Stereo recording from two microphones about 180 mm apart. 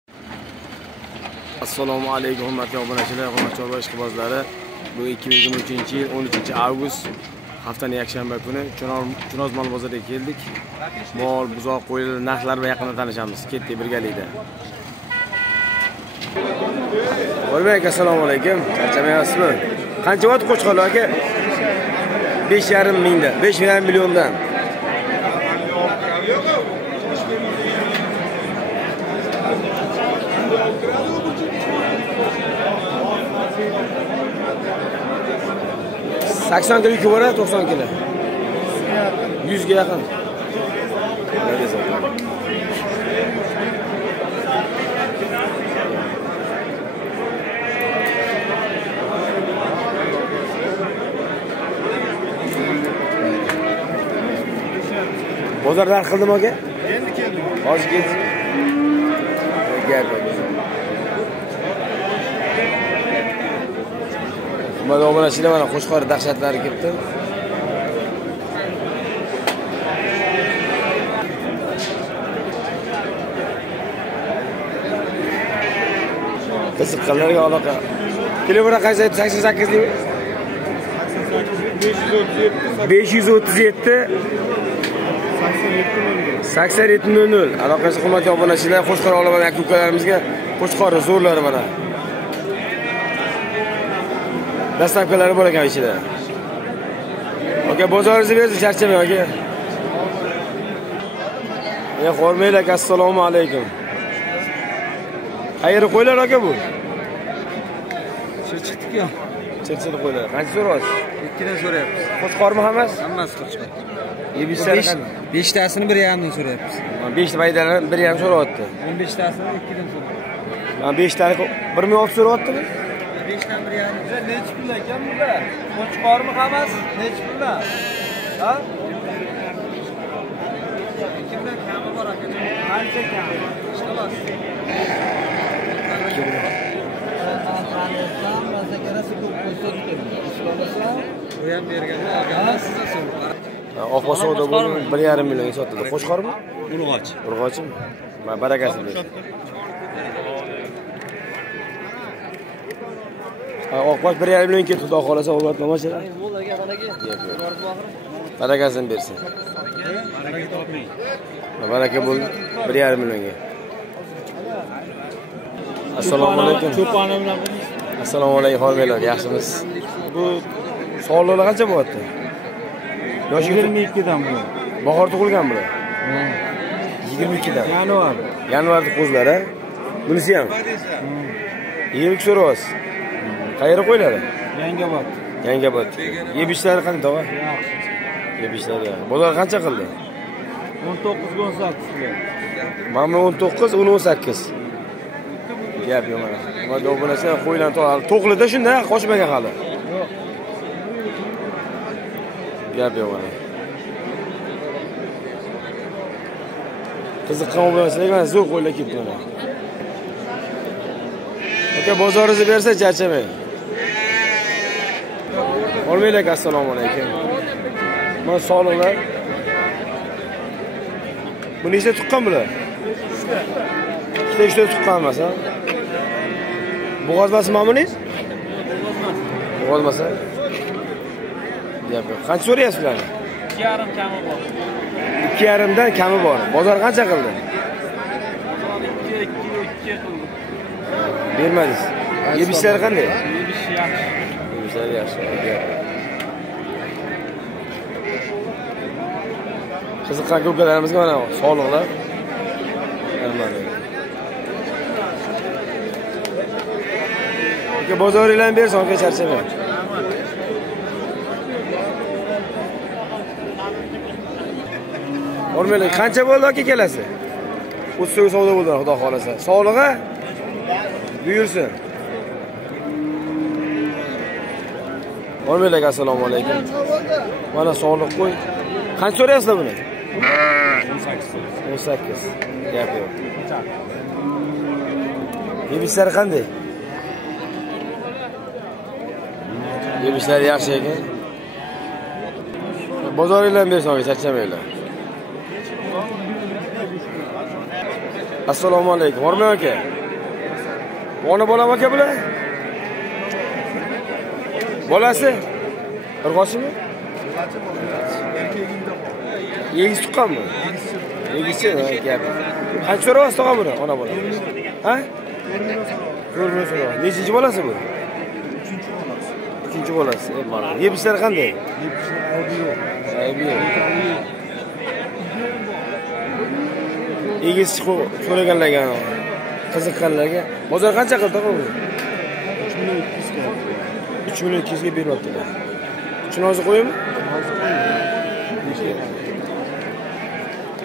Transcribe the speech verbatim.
Assalomu alaykum hurmatli obunachilar, hurmatli va ishqibozlari. Bu ikki ming yigirma uchinchi yil o'n uchinchi avgust haftaning yakshanba kuni Chinoz mol bozoriga keldik. Mol, buzoq, qo'ylar narxlari va yaqinda tanishamiz. Ketdik birgalikda. O'rmak, assalomu alaykum. Charchamayapsizmi? Qancha vaqt qo'chqorlar aka? besh yarim mingda, besh milliondan. sakson kilo yuk bor, to'qson kilo. yuz ga yaqin. Bozordan qildim aka? Endi keldim. Hozir keldim. Gap. Mana obunachilar mana qo'shqor dahshatlari kelibdi. Qiziqqanlarga aloqa. Telefon qancha aytdi? sakson sakkiz lik. besh yuz o'ttiz yetti sakson yetti nol nol. Aloqasi hurmatli obunachilar, qo'shqor olaman aka ukalarimizga qo'shqor zo'rlari mana. Dastlabkilari bor ekan ichida. Aka bozoringizni bersiz, charchamang aka. Ya hurmatli aka, assalomu alaykum. Qayeri qo'ylar aka bu? Chiqdik-ku. Chiqdi qo'ylar. Qancha so'raysiz? ikki dan so'rayapmiz. Qo'shqormi hammasi? Hammasi qo'shqor. besh tasini bir yarim dan so'rayapmiz. besh ta baydalarni bir yarim so'rayapti. o'n besh tasini ikki dan so'rayapmiz. Men besh tani bir ming olti so'rayaptimi? besh dan bir yarim. Necha pul ekan bular? Qo'chqormi hammasi? Necha pullar? Ha? Kimdan kami bor aka? Qancha kami? Xolos. Bu ham berganda olganda sizga so'rayman. Oqva savdo bo'ldi, bir yarim millionga sotdi. Qo'shqormi? Urg'och. Urg'ochmi? Ma barakasi bersin. Oqva bir yarim million ketdi, xudo xolasa, hurmatli obunachilar. Barakasini bersin. Baraka bo'ldi, bir yarim millionga. Assalomu alaykum. Cho'poni bilan. Assalomu alaykum, hurmatlar, yaxshimisiz? Bu sog'liqlar qancha bo'lyapti? Yoshi yigirma ikki dan bu. Bahor tug'ilgan bular. yigirma ikki dan. Yanvar. Yanvarda qo'zlar, ha? Bunisi ham. yigirma ikki so'raysiz. Qayerga qo'ylari? Yangobod. Yangobod. Yebishlari qanday, tog'a? Yaxshi. Yebishlari. Bozor qancha qildi? o'n to'qqiz o'n sakkiz. Mana o'n to'qqiz o'n sakkiz. Gap yo'q mana. Nima bo'lsa qo'ylan to'qlida shunda qochmagan hali. Yo'q. Gap yo'q mana. Qiziqqan bo'lsangiz mana zo'r qo'ylar ketdi mana. Aka bozoringizni bersa charchamang. Olmaylik, assalomu alaykum. Mana sog'liqlar. Bu nechta tuqqan bular? Ikkita uchta tuqqan emas, ha? Bo'g'ozmasmi buningiz? Bo'g'ozmasa? Gap yo'q. Qancha so'rayapsiz ularni? ikki yarim kami bor. ikki yarim dan kami bor. Bozor qancha qildi? ikki ikki qildi. Bermadingiz. Yebishlar qanday? Yebish yaxshi. Yebishlar yaxshi. Qiziqqan ko'kalarimizga mana sog'liqlar. Aka bozoringlarni ber, songa charchaman. O'rmalik qancha bo'ldi aka kelasi? o'ttiz to'qqiz savdo bo'ldi, xudo xolasa. Sog'lig'i buyursin. O'rmalik assalomu alaykum. Mana sog'liq qo'y. Qancha so'rayapsizlar buni? o'n sakkiz. o'n sakkiz. Gap yo'q. Yebishlari qanday? Yebishlari yaxshi ekan. Bozoringlarni bersangiz charchamanglar. Assalomu alaykum. Bormi aka? Ona bolam aka bular? Bolasi? Irg'ochimi? Yegiz tuqqanmi? Yegizchi, gap. Qancha so'rayapsiz tog'am buni, ona bola? Ha? to'rt ming so'rayapsiz. Nechinchi bolasi bu? uchinchi bolasi. uchinchi bolasi. Mana yebishlar qanday? Yebishlar aybi yo'q. Aybi yo'q. Egiz so'raganlarga, qiziqqanlarga bozor qancha qildi bu? uch ming ikki yuz ga. uch ming ikki yuz ga beryaptilar. Chinozni qo'yaymi? Hozir qo'ying.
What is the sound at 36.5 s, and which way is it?
A man's voice, centre (ahead or behind).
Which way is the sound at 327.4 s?
Centre (ahead or behind).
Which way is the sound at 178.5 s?
5° left (ahead or behind).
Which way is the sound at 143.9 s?
Centre (ahead or behind).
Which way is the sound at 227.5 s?
Centre (ahead or behind).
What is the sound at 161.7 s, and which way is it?
Speech, 5° left (ahead or behind).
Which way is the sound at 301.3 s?
Centre (ahead or behind).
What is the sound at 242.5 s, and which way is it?
A man's voice, centre (ahead or behind).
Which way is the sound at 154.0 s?
Centre (ahead or behind).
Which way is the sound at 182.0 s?
Centre (ahead or behind).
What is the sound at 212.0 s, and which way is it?
Speech, centre (ahead or behind).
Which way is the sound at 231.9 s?
5° left (ahead or behind).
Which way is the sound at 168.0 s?
Centre (ahead or behind).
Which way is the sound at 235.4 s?
10° left (ahead or behind).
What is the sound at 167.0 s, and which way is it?
Speech, 40° right (ahead or behind).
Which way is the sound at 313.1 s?
Centre (ahead or behind).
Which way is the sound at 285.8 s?
15° left (ahead or behind).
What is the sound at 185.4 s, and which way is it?
A man's voice, centre (ahead or behind).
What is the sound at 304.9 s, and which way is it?
A man's voice, centre (ahead or behind).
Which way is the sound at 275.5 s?
5° left (ahead or behind).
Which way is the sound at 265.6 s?
Centre (ahead or behind).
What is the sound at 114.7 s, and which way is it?
A man's voice, 50° left (ahead or behind).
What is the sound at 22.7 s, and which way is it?
A man's voice, centre (ahead or behind).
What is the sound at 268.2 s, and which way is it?
A man's voice, centre (ahead or behind).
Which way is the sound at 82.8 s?
15° right (ahead or behind).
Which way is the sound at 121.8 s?
10° left (ahead or behind).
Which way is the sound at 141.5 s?
65° right (ahead or behind).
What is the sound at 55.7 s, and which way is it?
Speech, 10° left (ahead or behind).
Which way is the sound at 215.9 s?
5° right (ahead or behind).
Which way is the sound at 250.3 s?
10° left (ahead or behind).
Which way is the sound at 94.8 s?
Centre (ahead or behind).